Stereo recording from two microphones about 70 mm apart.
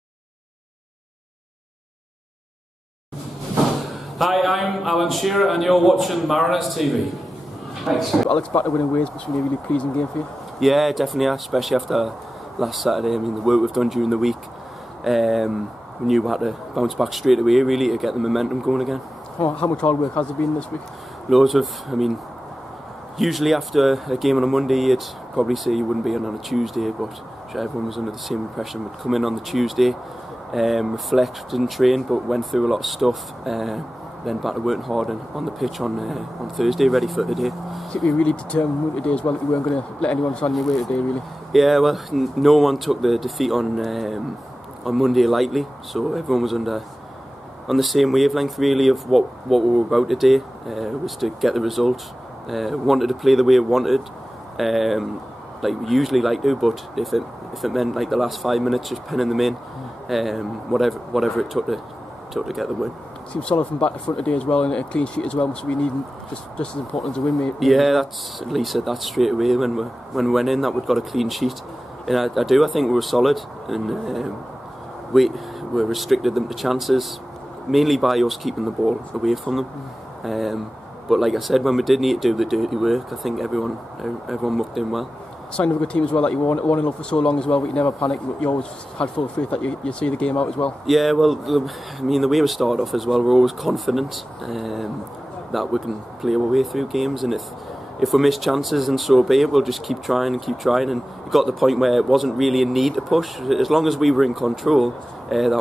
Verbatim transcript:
Hi, I'm Alan Shearer and you're watching Mariners T V. Thanks. Alex back to winning ways, but it's been a really pleasing game for you. Yeah, definitely, especially after last Saturday. I mean, the work we've done during the week, um, we knew we had to bounce back straight away, really, to get the momentum going again. Oh, how much hard work has there been this week? Loads of. I mean, usually after a game on a Monday, you'd probably say you wouldn't be in on a Tuesday, but sure, everyone was under the same impression. We'd come in on the Tuesday, um, reflect, didn't train, but went through a lot of stuff. Uh, then back to working hard and on the pitch on uh, on Thursday, ready for today. I think we were really determined today as well, that you weren't going to let anyone stand in your way today, really. Yeah, well, n no one took the defeat on um, on Monday lightly, so everyone was under on the same wavelength, really, of what, what we were about today. Uh, was to get the result. Uh, wanted to play the way it wanted, um, like we usually like to, but if it if it meant like the last five minutes just penning them in, um, whatever whatever it took to took to get the win. Seems solid from back to front today as well, and a clean sheet as well must be needing just just as important as a win, mate. Yeah, that's Lee said that straight away when we when we went in, that we'd got a clean sheet, and I, I do I think we were solid, and um, we we restricted them to chances mainly by us keeping the ball away from them. Mm. Um, but like I said, when we did need to do the dirty work, I think everyone everyone mucked in well. Sign of a good team as well, that you won one nil for so long as well, but you never panicked. You always had full faith that you you see the game out as well. Yeah, well, the, I mean, the way we started off as well, we're always confident um, that we can play our way through games, and if if we miss chances and so be it, we'll just keep trying and keep trying. And it got to the point where it wasn't really a need to push, as long as we were in control. Uh, that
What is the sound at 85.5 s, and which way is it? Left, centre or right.
Speech, centre.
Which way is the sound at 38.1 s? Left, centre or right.
Centre.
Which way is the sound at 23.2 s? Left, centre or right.
Centre.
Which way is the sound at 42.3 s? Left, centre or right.
Centre.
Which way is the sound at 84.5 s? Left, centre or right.
Centre.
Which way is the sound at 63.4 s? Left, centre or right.
Centre.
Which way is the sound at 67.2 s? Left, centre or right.
Centre.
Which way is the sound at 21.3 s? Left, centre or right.
Centre.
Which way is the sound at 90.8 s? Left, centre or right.
Centre.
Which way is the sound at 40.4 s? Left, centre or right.
Centre.